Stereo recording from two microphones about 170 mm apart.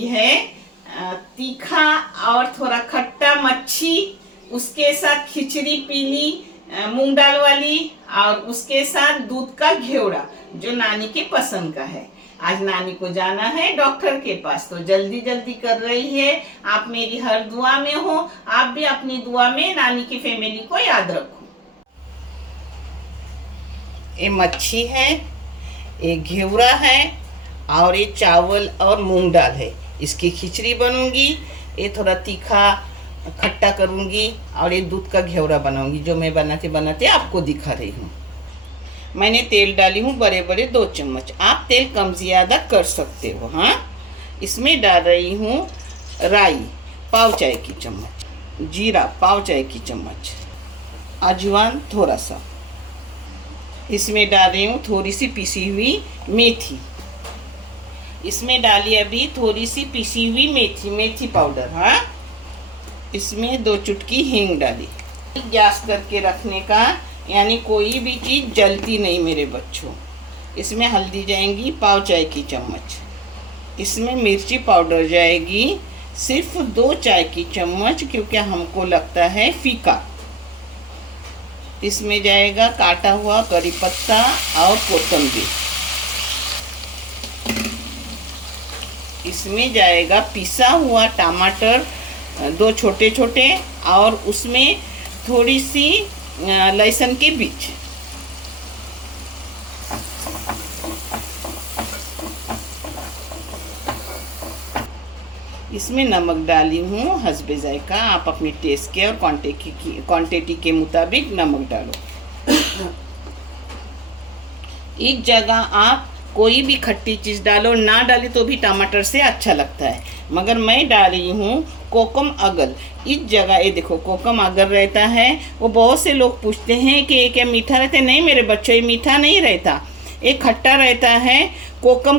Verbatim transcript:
है तीखा और थोड़ा खट्टा मच्छी, उसके साथ खिचड़ी पीली मूंग दाल वाली और उसके साथ दूध का घेवड़ा जो नानी के पसंद का है। आज नानी को जाना है डॉक्टर के पास तो जल्दी जल्दी कर रही है। आप मेरी हर दुआ में हो, आप भी अपनी दुआ में नानी की फैमिली को याद रखो। ये मच्छी है, ये घेवड़ा है और ये चावल और मूंग दाल है। इसकी खिचड़ी बनूंगी, ये थोड़ा तीखा खट्टा करूंगी और ये दूध का घेवड़ा बनाऊंगी जो मैं बनाते बनाते आपको दिखा रही हूँ। मैंने तेल डाली हूँ बड़े बड़े दो चम्मच, आप तेल कम ज़्यादा कर सकते हो। हाँ, इसमें डाल रही हूँ राई पाव चाय की चम्मच, जीरा पाव चाय की चम्मच, अजवाइन थोड़ा सा। इसमें डाल रही हूँ थोड़ी सी पिसी हुई मेथी। इसमें डाली अभी थोड़ी सी पिसी हुई मेथी मेथी पाउडर। हाँ, इसमें दो चुटकी हींग डाली। गैस करके रखने का, यानी कोई भी चीज़ जलती नहीं मेरे बच्चों। इसमें हल्दी जाएंगी पाव चाय की चम्मच। इसमें मिर्ची पाउडर जाएगी सिर्फ दो चाय की चम्मच क्योंकि हमको लगता है फीका। इसमें जाएगा काटा हुआ करी पत्ता और कोतंबीर। इसमें जाएगा पिसा हुआ टमाटर दो छोटे छोटे और उसमें थोड़ी सी लहसुन के बीज। इसमें नमक डाली हूँ हस्बे जायका, आप अपने टेस्ट के और क्वांटिटी की क्वांटिटी के मुताबिक नमक डालो। एक जगह आप कोई भी खट्टी चीज़ डालो, ना डाले तो भी टमाटर से अच्छा लगता है, मगर मैं डाल रही हूँ कोकम अगल। इस जगह ये देखो कोकम अगल रहता है। वो बहुत से लोग पूछते हैं कि ये क्या मीठा रहता है। नहीं मेरे बच्चों, ये मीठा नहीं रहता, ये खट्टा रहता है। कोकम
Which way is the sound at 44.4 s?
45° right (ahead or behind).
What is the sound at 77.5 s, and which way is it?
Speech, 50° right (ahead or behind).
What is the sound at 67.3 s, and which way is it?
Speech, 50° right (ahead or behind).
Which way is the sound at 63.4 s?
50° right (ahead or behind).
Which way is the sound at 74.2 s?
45° right (ahead or behind).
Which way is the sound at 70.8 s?
45° right (ahead or behind).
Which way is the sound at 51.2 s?
40° right (ahead or behind).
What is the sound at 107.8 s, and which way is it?
Speech, 55° right (ahead or behind).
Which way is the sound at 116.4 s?
60° right (ahead or behind).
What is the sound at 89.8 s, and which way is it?
Speech, 50° right (ahead or behind).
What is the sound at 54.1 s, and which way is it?
Speech, 45° right (ahead or behind).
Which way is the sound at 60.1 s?
50° right (ahead or behind).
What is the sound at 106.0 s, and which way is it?
Speech, 55° right (ahead or behind).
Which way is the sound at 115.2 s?
45° right (ahead or behind).